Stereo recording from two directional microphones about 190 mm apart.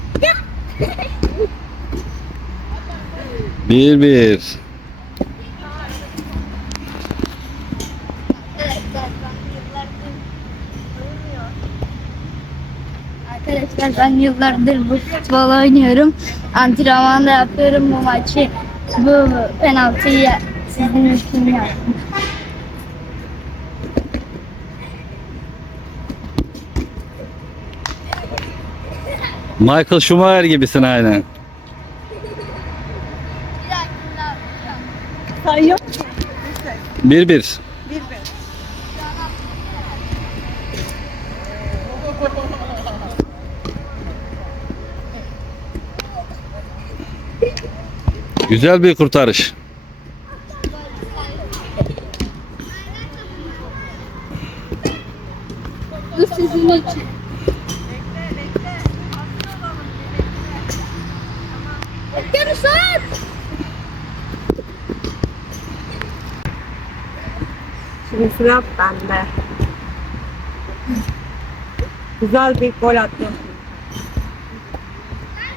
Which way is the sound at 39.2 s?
40° left (ahead or behind).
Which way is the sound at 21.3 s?
55° left (ahead or behind).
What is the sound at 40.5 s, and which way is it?
Sheep, 50° left (ahead or behind).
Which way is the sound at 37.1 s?
5° right (ahead or behind).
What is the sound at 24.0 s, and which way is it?
Vehicle, 55° left (ahead or behind).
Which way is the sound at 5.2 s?
65° left (ahead or behind).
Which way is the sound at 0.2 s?
40° left (ahead or behind).